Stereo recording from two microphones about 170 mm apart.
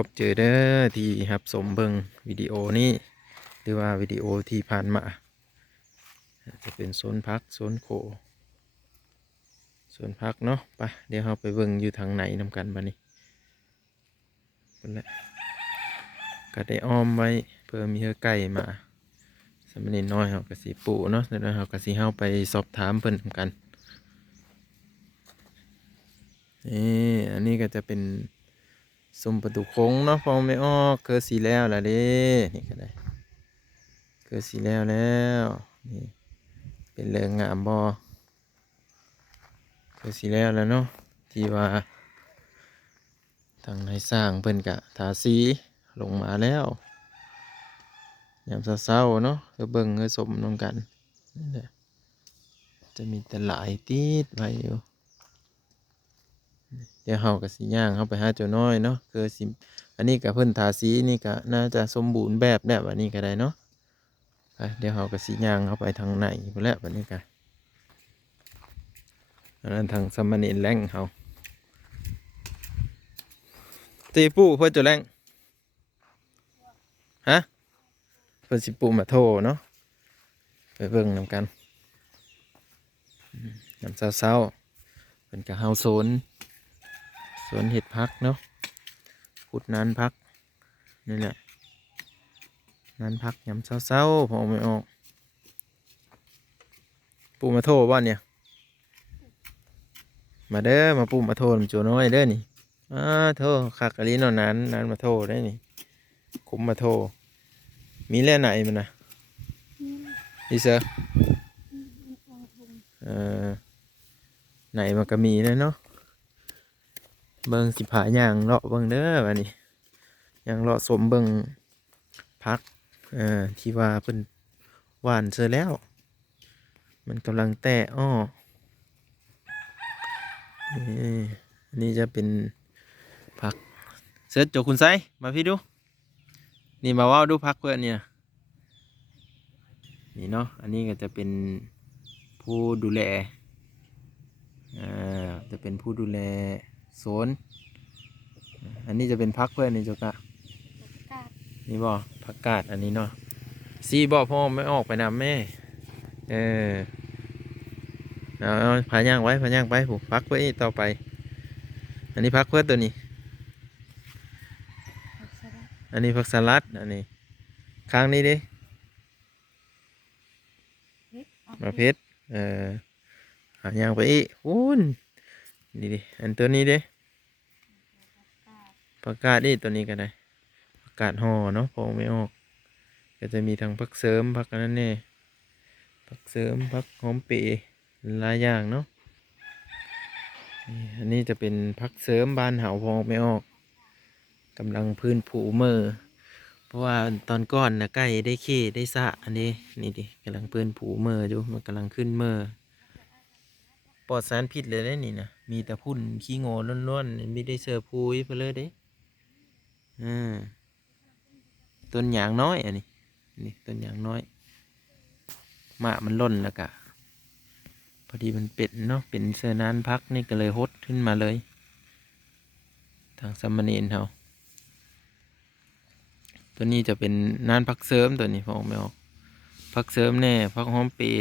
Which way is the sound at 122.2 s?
10° right (ahead or behind).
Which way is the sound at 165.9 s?
15° right (ahead or behind).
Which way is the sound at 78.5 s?
25° right (ahead or behind).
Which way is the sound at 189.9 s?
90° right.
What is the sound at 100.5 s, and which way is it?
Speech, 20° right (ahead or behind).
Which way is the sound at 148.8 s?
20° left (ahead or behind).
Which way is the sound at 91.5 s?
75° right (ahead or behind).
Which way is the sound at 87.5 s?
30° right (ahead or behind).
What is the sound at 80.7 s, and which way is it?
Speech, 10° right (ahead or behind).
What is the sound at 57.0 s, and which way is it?
Speech, 10° right (ahead or behind).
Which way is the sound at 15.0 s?
35° right (ahead or behind).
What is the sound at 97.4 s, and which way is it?
Speech, 10° right (ahead or behind).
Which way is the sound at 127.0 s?
15° right (ahead or behind).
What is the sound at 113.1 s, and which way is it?
Speech, 5° right (ahead or behind).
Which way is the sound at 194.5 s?
10° right (ahead or behind).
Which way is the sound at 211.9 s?
15° right (ahead or behind).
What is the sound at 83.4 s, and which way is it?
Speech, 20° right (ahead or behind).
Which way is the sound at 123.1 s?
10° right (ahead or behind).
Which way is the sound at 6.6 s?
15° left (ahead or behind).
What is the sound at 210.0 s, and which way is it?
Speech, 15° right (ahead or behind).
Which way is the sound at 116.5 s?
25° right (ahead or behind).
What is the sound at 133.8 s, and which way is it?
Speech, 5° right (ahead or behind).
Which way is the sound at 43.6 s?
Centre (ahead or behind).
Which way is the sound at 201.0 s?
5° right (ahead or behind).